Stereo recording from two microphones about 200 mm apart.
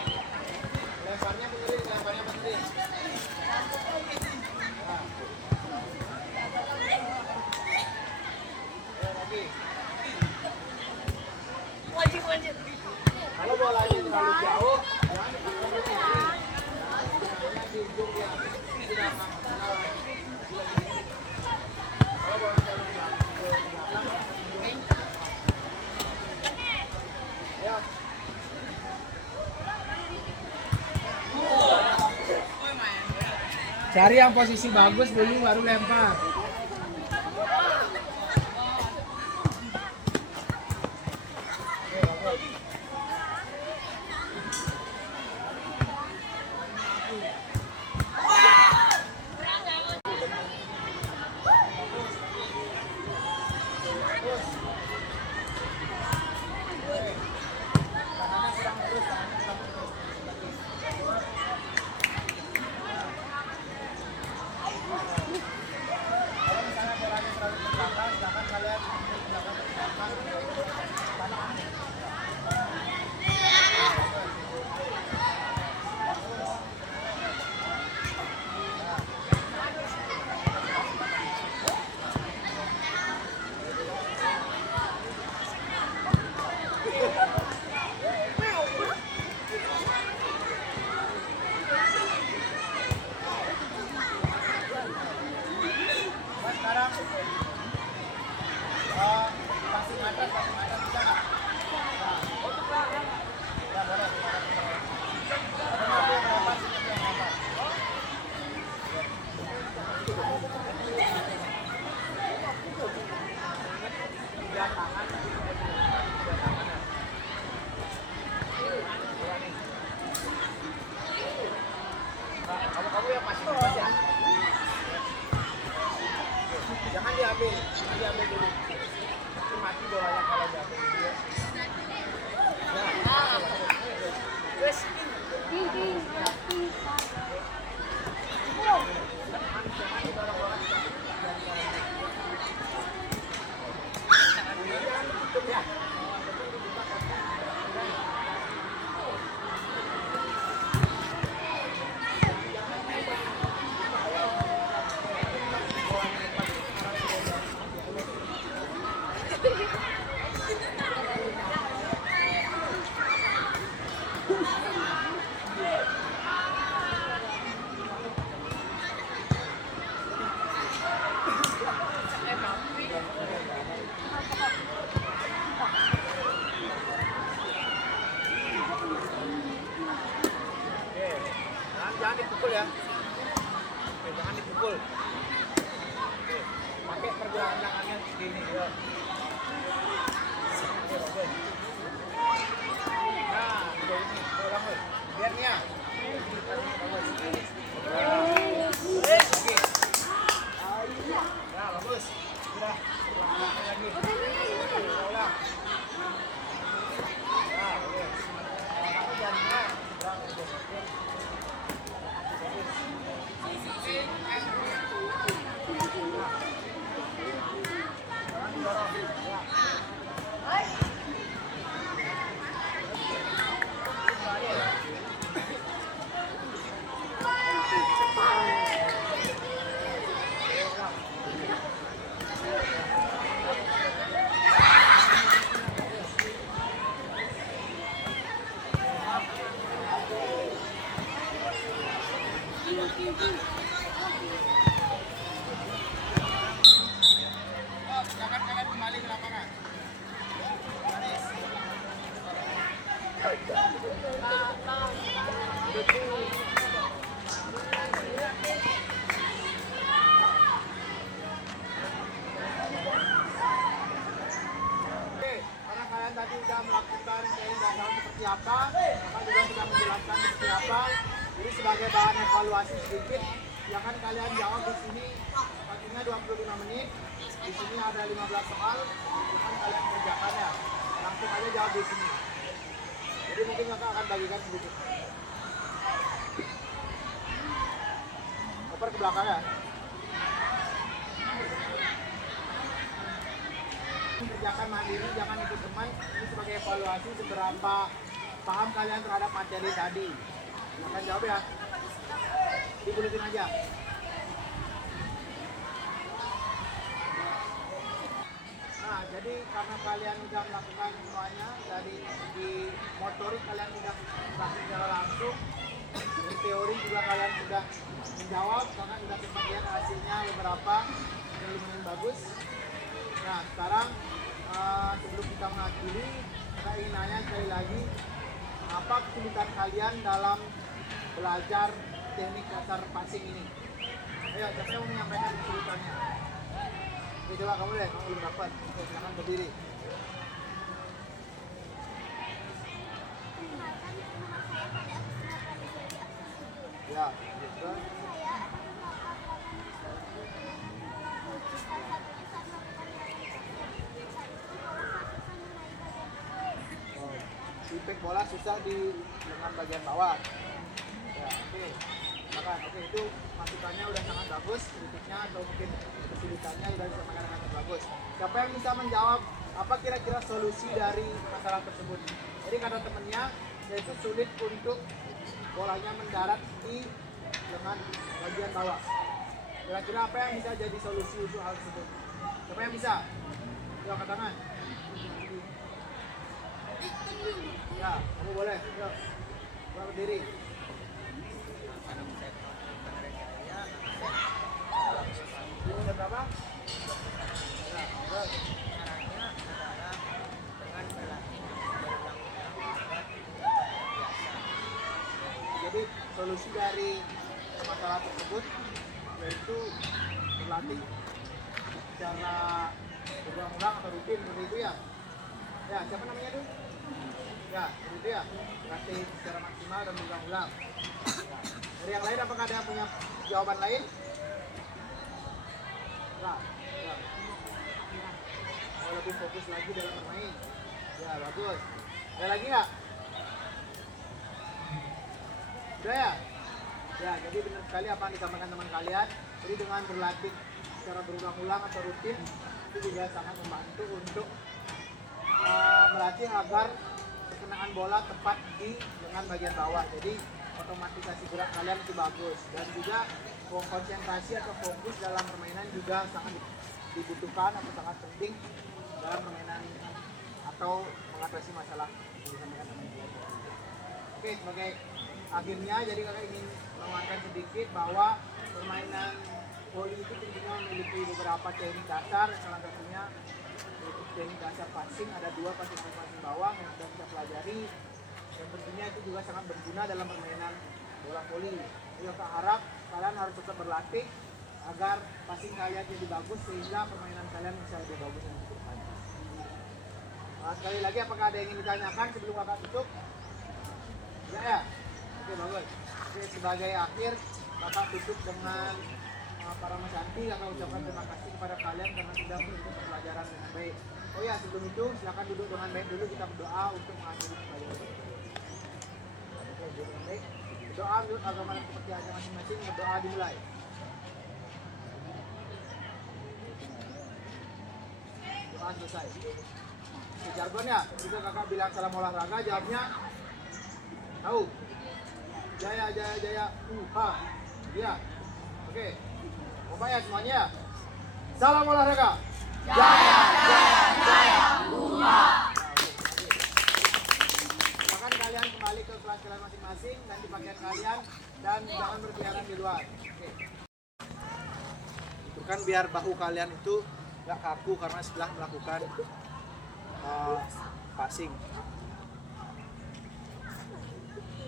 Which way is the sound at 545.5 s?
Centre (ahead or behind).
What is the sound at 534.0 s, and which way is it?
Crowd, 5° right (ahead or behind).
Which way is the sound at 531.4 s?
20° right (ahead or behind).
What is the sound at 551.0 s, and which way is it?
Speech, centre (ahead or behind).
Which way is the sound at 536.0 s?
10° left (ahead or behind).